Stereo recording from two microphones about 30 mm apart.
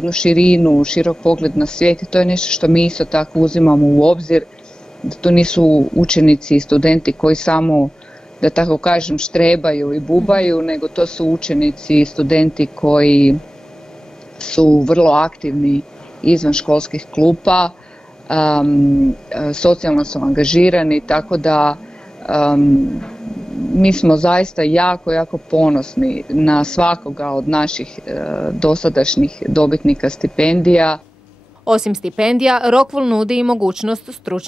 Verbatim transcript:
širinu, širok pogled na svijet i to je nešto što mi isto tako uzimamo u obzir, da to nisu učenici i studenti koji samo, da tako kažem, štrebaju i bubaju, nego to su učenici i studenti koji su vrlo aktivni izvan školskih klupa, um, socijalno su angažirani, tako da um, mi smo zaista jako, jako ponosni na svakoga od naših uh, dosadašnjih dobitnika stipendija. Osim stipendija, Rockwool nudi i mogućnost stručne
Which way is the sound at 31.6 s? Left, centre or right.
Centre.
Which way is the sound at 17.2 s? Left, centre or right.
Left.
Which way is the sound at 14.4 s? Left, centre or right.
Left.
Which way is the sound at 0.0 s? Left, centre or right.
Left.